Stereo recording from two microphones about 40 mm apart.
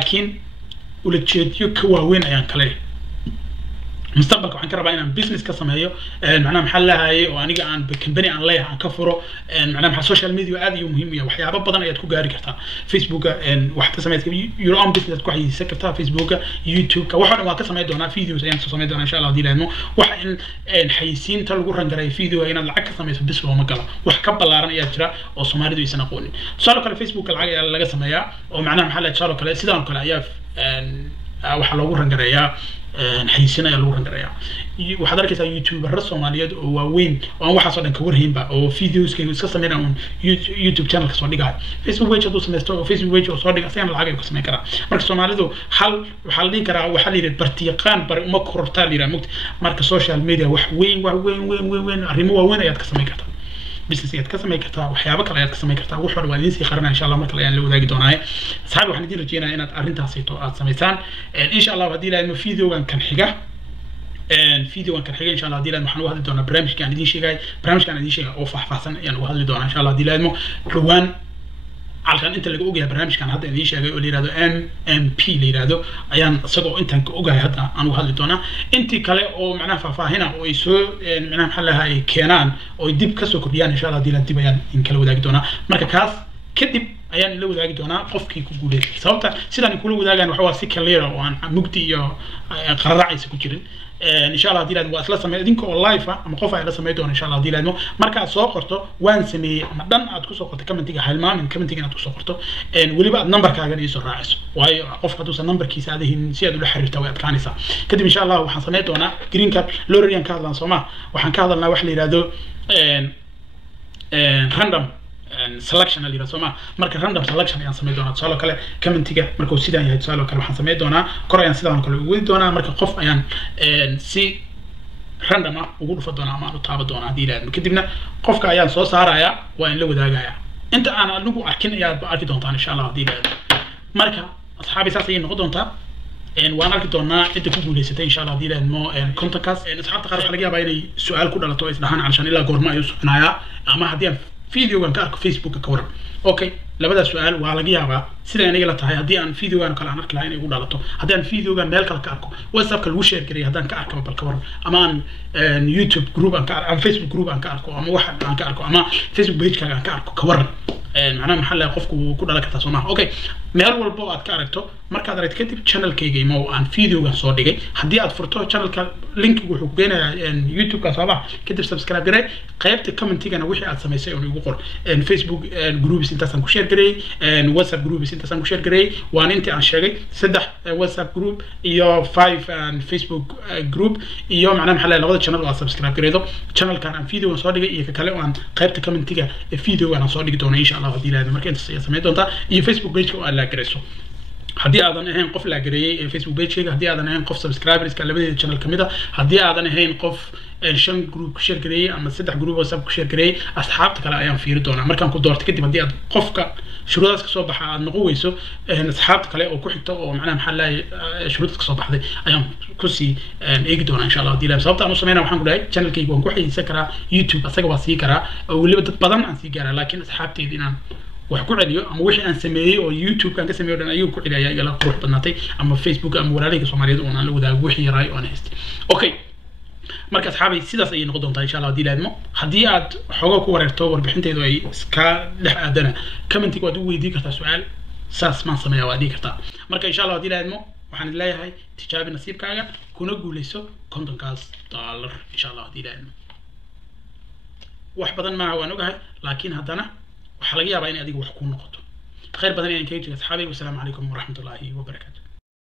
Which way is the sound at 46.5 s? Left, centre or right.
Centre.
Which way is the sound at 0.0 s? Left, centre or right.
Centre.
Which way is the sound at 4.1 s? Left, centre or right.
Centre.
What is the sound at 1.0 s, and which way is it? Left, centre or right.
Speech, centre.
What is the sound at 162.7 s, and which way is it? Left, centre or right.
Speech, centre.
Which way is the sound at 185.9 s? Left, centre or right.
Centre.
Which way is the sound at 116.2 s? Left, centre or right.
Centre.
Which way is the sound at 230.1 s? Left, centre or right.
Centre.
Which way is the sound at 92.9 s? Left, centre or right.
Centre.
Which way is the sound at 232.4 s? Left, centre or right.
Centre.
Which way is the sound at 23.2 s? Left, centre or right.
Centre.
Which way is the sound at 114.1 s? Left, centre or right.
Centre.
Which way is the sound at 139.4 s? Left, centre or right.
Centre.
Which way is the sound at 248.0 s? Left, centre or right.
Centre.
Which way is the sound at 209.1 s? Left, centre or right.
Centre.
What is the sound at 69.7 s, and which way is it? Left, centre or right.
Speech, centre.